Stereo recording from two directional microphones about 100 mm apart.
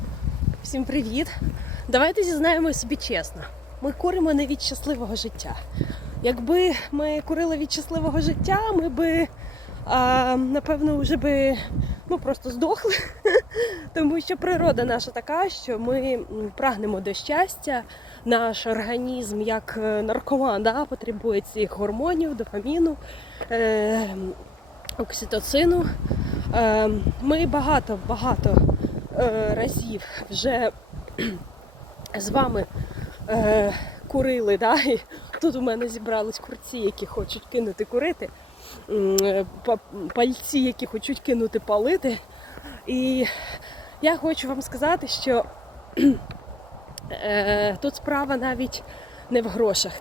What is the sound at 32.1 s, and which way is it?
Speech, 40° left (ahead or behind).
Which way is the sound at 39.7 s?
45° left (ahead or behind).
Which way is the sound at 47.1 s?
50° left (ahead or behind).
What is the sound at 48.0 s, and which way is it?
Speech, 35° left (ahead or behind).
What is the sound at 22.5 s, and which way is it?
Speech, 40° left (ahead or behind).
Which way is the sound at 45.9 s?
55° left (ahead or behind).